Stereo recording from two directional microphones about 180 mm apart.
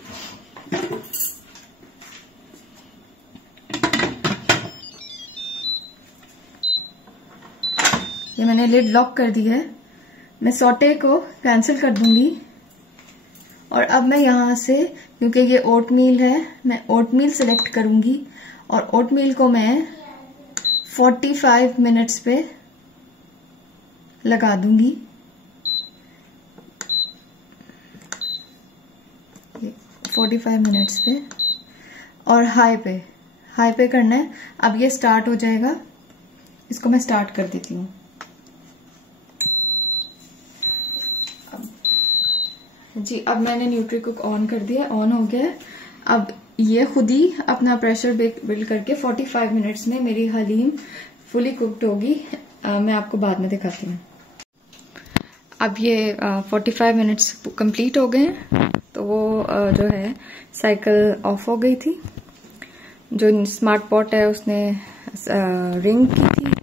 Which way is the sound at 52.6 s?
40° left (ahead or behind).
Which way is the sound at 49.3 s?
50° left (ahead or behind).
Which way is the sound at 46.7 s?
70° left (ahead or behind).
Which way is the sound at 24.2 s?
85° left.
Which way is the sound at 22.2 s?
90° left.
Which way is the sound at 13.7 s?
75° left (ahead or behind).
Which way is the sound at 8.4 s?
90° left.